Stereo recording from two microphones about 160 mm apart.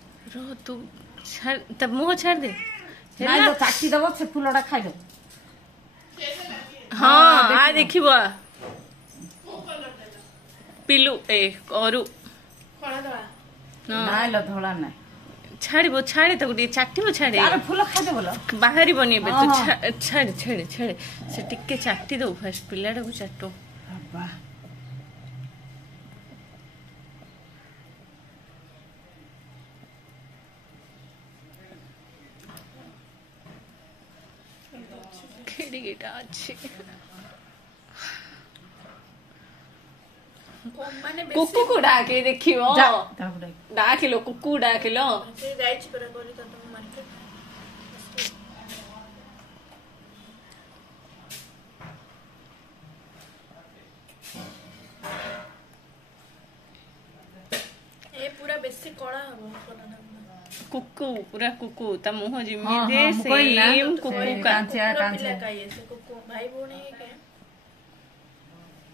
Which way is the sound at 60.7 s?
20° right (ahead or behind).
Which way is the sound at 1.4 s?
20° right (ahead or behind).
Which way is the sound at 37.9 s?
20° right (ahead or behind).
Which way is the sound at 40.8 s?
25° right (ahead or behind).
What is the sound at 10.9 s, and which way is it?
A woman's voice, 10° right (ahead or behind).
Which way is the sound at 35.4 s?
20° right (ahead or behind).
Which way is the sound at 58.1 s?
25° right (ahead or behind).